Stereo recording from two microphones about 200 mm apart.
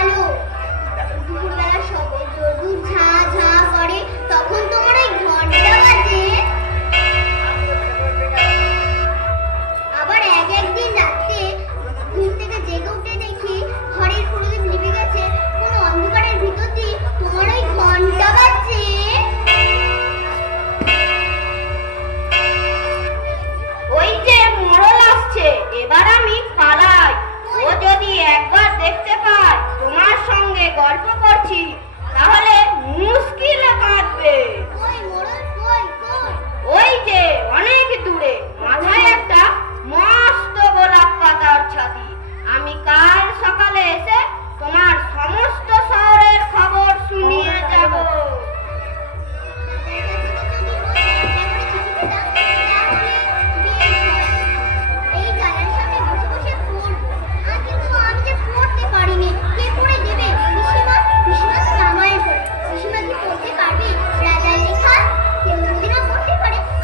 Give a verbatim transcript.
দুপুরবেলা সবে যদি ঝা ঝা করে তখন তোমার ওই ঘন্টা বাজে। আবার এক একদিন রাতে ঘুম থেকে জেগে উঠে দেখি ঘরের প্রদীপ নিভে গেছে, কোন অন্ধকারের ভিতর দিয়ে তোমার ওই ঘন্টা বাজছে। ওই যে মরল আসছে, এবার আমি পালাই। ও যদি একবার দেখতে পায় তোমার সঙ্গে গল্প করছি তাহলে মুশকিল কাটবে। ওই যে অনেক দূরে মাথায় একটা মস্ত গোলাপ পাতার ছাতি। আমি কাল সকালে এসে তোমার সমস্ত শহরের খবর শুনিয়ে যাব।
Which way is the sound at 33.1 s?
45° left (ahead or behind).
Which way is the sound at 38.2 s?
45° left (ahead or behind).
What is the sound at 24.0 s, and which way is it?
Music, 45° left (ahead or behind).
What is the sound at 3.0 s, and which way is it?
Music, 45° left (ahead or behind).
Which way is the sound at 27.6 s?
45° left (ahead or behind).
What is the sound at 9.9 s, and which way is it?
Music, 45° left (ahead or behind).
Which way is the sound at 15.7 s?
40° left (ahead or behind).